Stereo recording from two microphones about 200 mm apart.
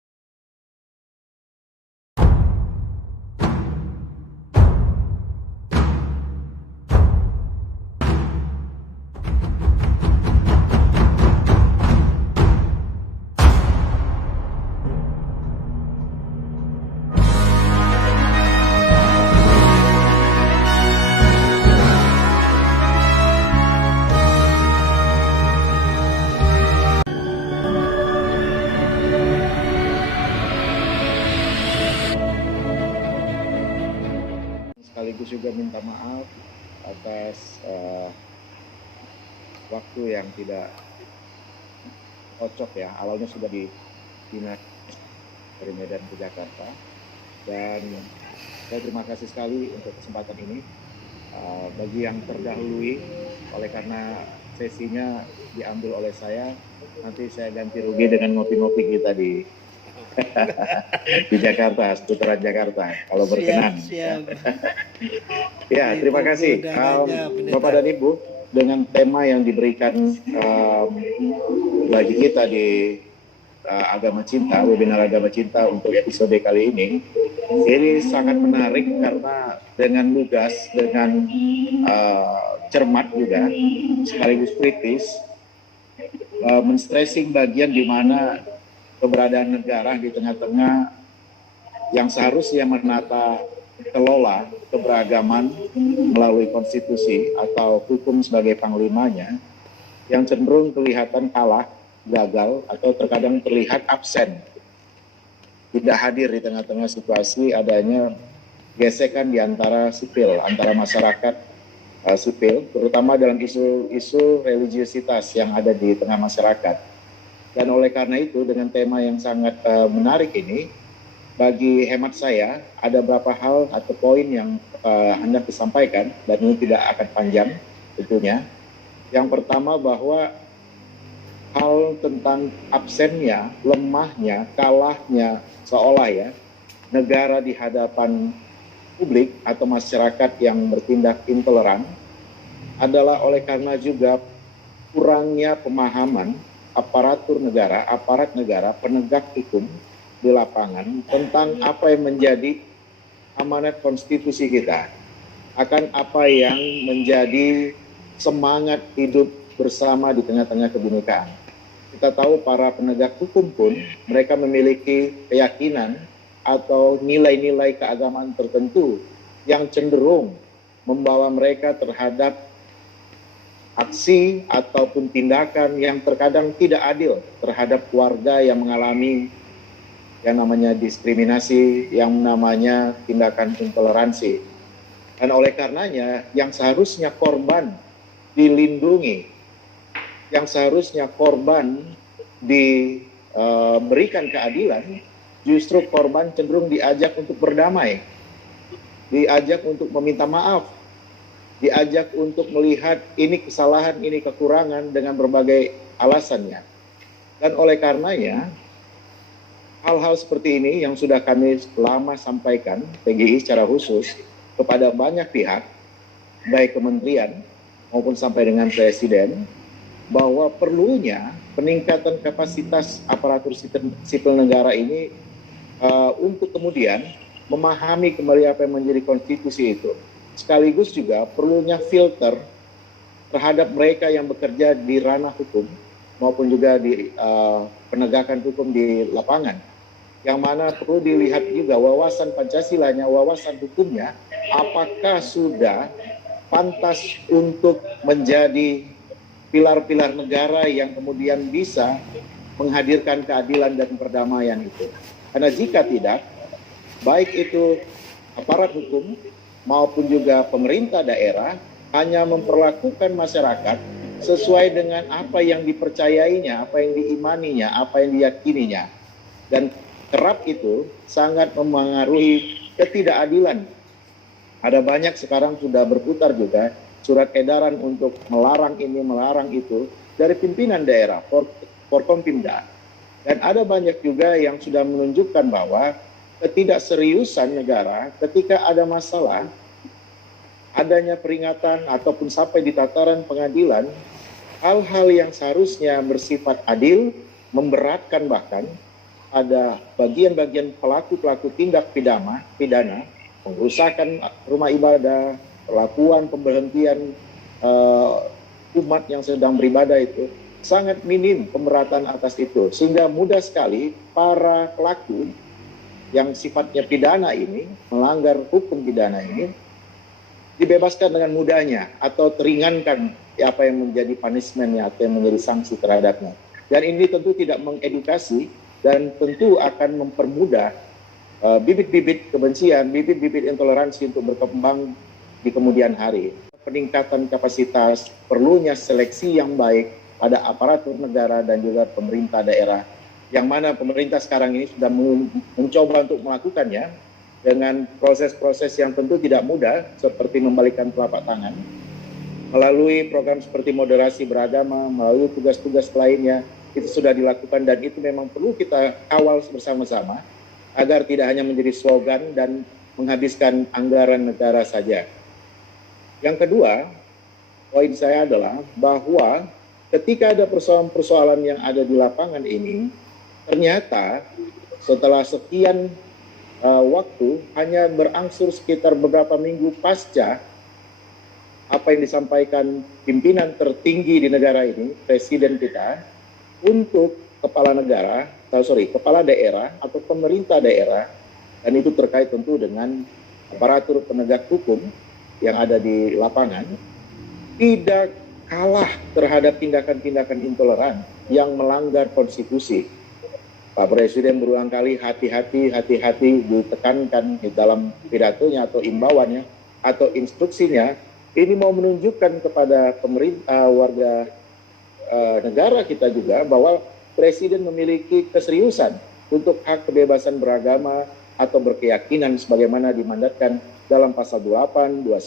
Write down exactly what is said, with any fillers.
Sekaligus juga minta maaf atas uh, waktu yang tidak cocok ya. Awalnya sudah di dinas dari Medan ke Jakarta, dan saya terima kasih sekali untuk kesempatan ini uh, bagi yang terdahului, oleh karena sesinya diambil oleh saya, nanti saya ganti rugi dengan ngopi-ngopi kita di di Jakarta, seputaran Jakarta, kalau berkenan. Siap, siap. Ya, terima kasih um, Bapak dan Ibu, dengan tema yang diberikan um, bagi kita di uh, Agama Cinta, webinar Agama Cinta untuk episode kali ini. Ini sangat menarik karena dengan lugas, dengan uh, cermat juga, sekaligus kritis, uh, men-stressing bagian di mana keberadaan negara di tengah-tengah yang seharusnya menata kelola keberagaman melalui konstitusi atau hukum sebagai panglimanya, yang cenderung kelihatan kalah, gagal, atau terkadang terlihat absen, tidak hadir di tengah-tengah situasi adanya gesekan di antara sipil, antara masyarakat uh, sipil, terutama dalam isu-isu religiositas yang ada di tengah masyarakat. Dan oleh karena itu, dengan tema yang sangat uh, menarik ini, bagi hemat saya, ada beberapa hal atau poin yang uh, hendak disampaikan, dan ini tidak akan panjang tentunya. Yang pertama, bahwa hal tentang absennya, lemahnya, kalahnya, seolah ya, negara di hadapan publik atau masyarakat yang bertindak intoleran, adalah oleh karena juga kurangnya pemahaman aparatur negara, aparat negara, penegak hukum di lapangan tentang apa yang menjadi amanat konstitusi kita, akan apa yang menjadi semangat hidup bersama di tengah-tengah kebinekaan. Kita tahu para penegak hukum pun mereka memiliki keyakinan atau nilai-nilai keagamaan tertentu yang cenderung membawa mereka terhadap aksi ataupun tindakan yang terkadang tidak adil terhadap warga yang mengalami yang namanya diskriminasi, yang namanya tindakan intoleransi. Dan oleh karenanya, yang seharusnya korban dilindungi, yang seharusnya korban diberikan uh, keadilan, justru korban cenderung diajak untuk berdamai, diajak untuk meminta maaf, diajak untuk melihat ini kesalahan, ini kekurangan dengan berbagai alasannya. Dan oleh karenanya, hal-hal seperti ini yang sudah kami lama sampaikan, P G I secara khusus, kepada banyak pihak, baik kementerian maupun sampai dengan Presiden, bahwa perlunya peningkatan kapasitas aparatur sipil negara ini uh, untuk kemudian memahami kembali apa yang menjadi konstitusi itu. Sekaligus juga perlunya filter terhadap mereka yang bekerja di ranah hukum maupun juga di uh, penegakan hukum di lapangan. Yang mana perlu dilihat juga wawasan Pancasilanya, wawasan hukumnya, apakah sudah pantas untuk menjadi pilar-pilar negara yang kemudian bisa menghadirkan keadilan dan perdamaian itu. Karena jika tidak, baik itu aparat hukum maupun juga pemerintah daerah hanya memperlakukan masyarakat sesuai dengan apa yang dipercayainya, apa yang diimaninya, apa yang diyakininya. Dan kerap itu sangat memengaruhi ketidakadilan. Ada banyak sekarang sudah berputar juga surat edaran untuk melarang ini, melarang itu dari pimpinan daerah, Forkompimda. Dan ada banyak juga yang sudah menunjukkan bahwa ketidakseriusan negara ketika ada masalah, adanya peringatan ataupun sampai di tataran pengadilan, hal-hal yang seharusnya bersifat adil, memberatkan bahkan, ada bagian-bagian pelaku-pelaku tindak pidana, pidana, pengrusakan rumah ibadah, perlakuan pemberhentian uh, umat yang sedang beribadah itu sangat minim pemberatan atas itu, sehingga mudah sekali para pelaku yang sifatnya pidana ini, melanggar hukum pidana ini, dibebaskan dengan mudahnya atau teringankan ya, apa yang menjadi punishment-nya atau yang menjadi sanksi terhadapnya. Dan ini tentu tidak mengedukasi dan tentu akan mempermudah uh, bibit-bibit kebencian, bibit-bibit intoleransi untuk berkembang di kemudian hari. Peningkatan kapasitas, perlunya seleksi yang baik pada aparatur negara dan juga pemerintah daerah, yang mana pemerintah sekarang ini sudah mencoba untuk melakukannya dengan proses-proses yang tentu tidak mudah, seperti membalikkan telapak tangan, melalui program seperti moderasi beragama, melalui tugas-tugas lainnya, itu sudah dilakukan dan itu memang perlu kita kawal bersama-sama agar tidak hanya menjadi slogan dan menghabiskan anggaran negara saja. Yang kedua, poin saya adalah bahwa ketika ada persoalan-persoalan yang ada di lapangan ini, ternyata setelah sekian uh, waktu, hanya berangsur sekitar beberapa minggu pasca apa yang disampaikan pimpinan tertinggi di negara ini, Presiden kita, untuk kepala negara, oh sorry, kepala daerah atau pemerintah daerah, dan itu terkait tentu dengan aparatur penegak hukum yang ada di lapangan, tidak kalah terhadap tindakan-tindakan intoleran yang melanggar konstitusi. Pak Presiden berulang kali hati-hati, hati-hati ditekankan di dalam pidatonya atau imbauannya atau instruksinya. Ini mau menunjukkan kepada pemerintah, warga uh, negara kita juga bahwa Presiden memiliki keseriusan untuk hak kebebasan beragama atau berkeyakinan sebagaimana dimandatkan dalam pasal dua puluh delapan, dua puluh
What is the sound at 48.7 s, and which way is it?
Speech, 40° left (ahead or behind).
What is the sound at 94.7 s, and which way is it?
A man's voice, 45° left (ahead or behind).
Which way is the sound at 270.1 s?
45° left (ahead or behind).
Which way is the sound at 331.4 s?
40° left (ahead or behind).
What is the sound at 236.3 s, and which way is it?
A man's voice, 45° left (ahead or behind).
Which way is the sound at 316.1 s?
45° left (ahead or behind).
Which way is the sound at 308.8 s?
40° left (ahead or behind).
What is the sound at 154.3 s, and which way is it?
Speech, 70° left (ahead or behind).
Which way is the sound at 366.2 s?
50° left (ahead or behind).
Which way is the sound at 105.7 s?
45° left (ahead or behind).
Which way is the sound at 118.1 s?
45° left (ahead or behind).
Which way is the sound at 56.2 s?
40° left (ahead or behind).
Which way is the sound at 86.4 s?
45° left (ahead or behind).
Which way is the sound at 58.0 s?
45° left (ahead or behind).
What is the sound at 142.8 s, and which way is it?
Speech, 40° left (ahead or behind).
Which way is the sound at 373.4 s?
45° left (ahead or behind).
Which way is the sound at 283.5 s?
40° left (ahead or behind).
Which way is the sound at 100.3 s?
45° left (ahead or behind).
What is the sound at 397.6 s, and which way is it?
Speech, 45° left (ahead or behind).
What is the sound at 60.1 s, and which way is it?
Speech, 45° left (ahead or behind).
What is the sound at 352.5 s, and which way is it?
Speech, 50° left (ahead or behind).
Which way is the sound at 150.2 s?
45° left (ahead or behind).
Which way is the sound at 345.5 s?
45° left (ahead or behind).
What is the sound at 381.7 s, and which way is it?
Speech, 45° left (ahead or behind).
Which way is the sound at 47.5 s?
50° left (ahead or behind).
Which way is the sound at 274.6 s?
50° left (ahead or behind).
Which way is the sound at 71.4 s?
45° left (ahead or behind).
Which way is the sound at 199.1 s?
45° left (ahead or behind).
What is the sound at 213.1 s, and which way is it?
Speech, 45° left (ahead or behind).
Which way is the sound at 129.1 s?
45° left (ahead or behind).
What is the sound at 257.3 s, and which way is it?
A man's voice, 45° left (ahead or behind).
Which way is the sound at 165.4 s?
45° left (ahead or behind).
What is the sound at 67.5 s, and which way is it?
Speech, 40° left (ahead or behind).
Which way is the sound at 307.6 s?
40° left (ahead or behind).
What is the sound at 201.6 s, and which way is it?
A man's voice, 45° left (ahead or behind).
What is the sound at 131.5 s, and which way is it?
Speech, 45° left (ahead or behind).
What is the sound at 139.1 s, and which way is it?
Speech, 50° left (ahead or behind).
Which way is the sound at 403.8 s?
45° left (ahead or behind).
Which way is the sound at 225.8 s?
45° left (ahead or behind).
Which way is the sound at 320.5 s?
45° left (ahead or behind).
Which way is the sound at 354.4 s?
45° left (ahead or behind).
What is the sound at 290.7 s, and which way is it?
A man's voice, 45° left (ahead or behind).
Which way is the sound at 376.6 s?
40° left (ahead or behind).